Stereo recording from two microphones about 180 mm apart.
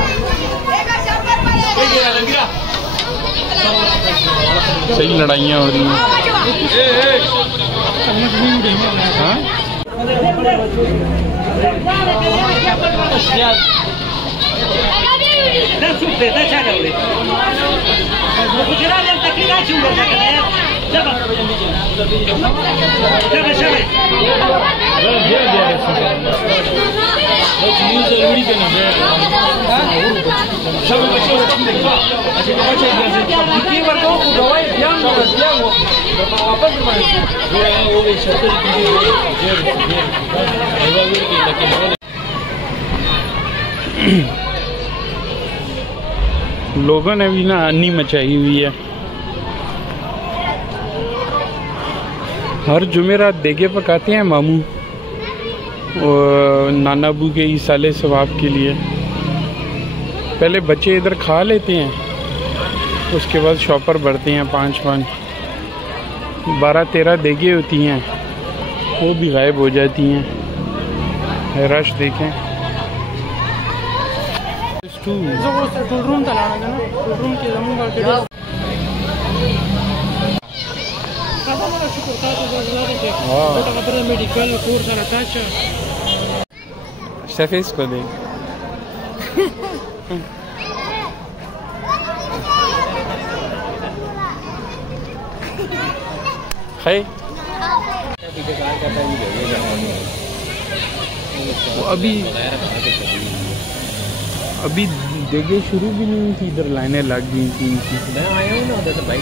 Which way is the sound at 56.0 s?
15° right (ahead or behind).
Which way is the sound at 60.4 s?
15° right (ahead or behind).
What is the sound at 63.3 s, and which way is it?
Speech, 20° right (ahead or behind).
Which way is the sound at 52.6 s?
15° right (ahead or behind).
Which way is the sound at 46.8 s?
15° right (ahead or behind).